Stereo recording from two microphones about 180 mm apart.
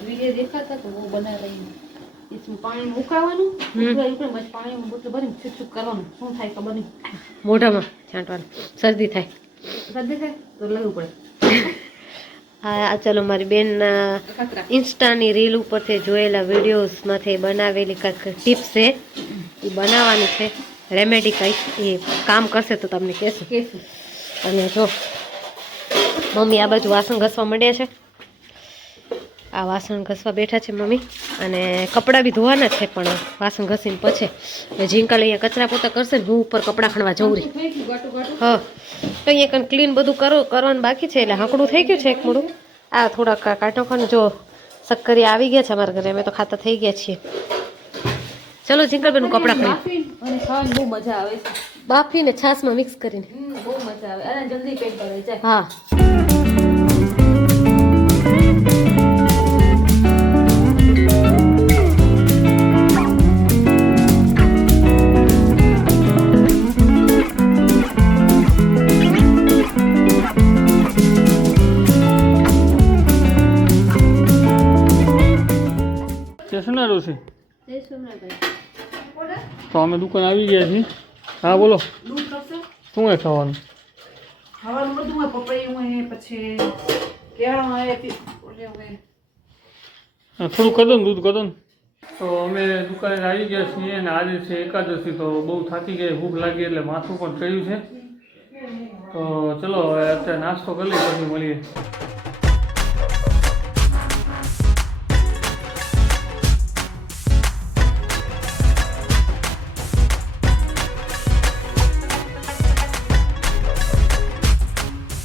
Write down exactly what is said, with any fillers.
video દેખાતા તો वो बना रही हूँ इसमें पानी मुकाવાનું ઉકળાય ઉકળે બસ પાણીમાં બોટલ ભરીને છુક છુક કરવાનું શું થાય ખબર નહીં મોઢામાં છાંટવાનું શરદી થાય શરદી થાય તો લેવું પડે હા ચાલો મારી બેન ઇન્સ્ટાની રીલ ઉપરથી જોયેલા વિડીયોઝમાંથી બનાવેલી કંઈક ટિપ્સ છે એ બનાવવાની છે રેમેડી કંઈક એ કામ કરશે તો તમને કહેશું કહેશું અને જો મમ્મી આ બાજુ વાસણ ઘસવા માંડ્યા છે આ વાસણ ઘસવા બેઠા છે મમ્મી અને કપડાં બી ધોવાના છે પણ વાસણ ઘસીને પછી ઝીંકલ અહીંયા કચરા પોતા કરશે ને હું ઉપર કપડાં ખણવા જવું રહી હા તો અહીંયા કંઈ ક્લીન બધું કરો કરવાનું બાકી છે એટલે હાંકડું થઈ ગયું છે એક મોડું આ થોડાક કાંટો ખાને જો શક્કરી આવી ગયા છે અમારા ઘરે અમે તો ખાતા થઈ ગયા છીએ ચલો ઝીંકલબેન કપડાં ખણી અને ખાવાની બહુ મજા આવે છે બાફીને છાશમાં મિક્સ કરીને બહુ મજા આવે અને જલ્દી પેટ ભરાઈ જાય હા સ્ટેશનરો છે તો અમે દુકાન આવી ગયા છીએ હા બોલો શું હે ખાવાનું ખાવાનું બધું હોય પપૈયું હોય પછી કેળા હોય થોડું કદો ને દૂધ કદો ને તો અમે દુકાને આવી ગયા છીએ અને આજે છે એકાદશી તો બહુ થાકી ગઈ ભૂખ લાગી એટલે માથું પણ ચડ્યું છે તો ચલો હવે અત્યારે નાસ્તો કરી લઈએ પછી મળીએ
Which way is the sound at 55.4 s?
20° left (ahead or behind).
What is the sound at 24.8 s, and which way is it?
Speech, 25° left (ahead or behind).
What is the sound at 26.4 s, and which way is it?
Speech, 10° left (ahead or behind).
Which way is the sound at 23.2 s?
20° left (ahead or behind).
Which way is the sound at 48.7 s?
10° left (ahead or behind).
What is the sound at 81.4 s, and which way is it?
Speech, 15° left (ahead or behind).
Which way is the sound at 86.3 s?
10° left (ahead or behind).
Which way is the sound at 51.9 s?
20° left (ahead or behind).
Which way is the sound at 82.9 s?
15° left (ahead or behind).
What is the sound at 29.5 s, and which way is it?
Speech, centre (ahead or behind).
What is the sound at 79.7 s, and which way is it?
Speech, 15° left (ahead or behind).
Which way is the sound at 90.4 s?
5° left (ahead or behind).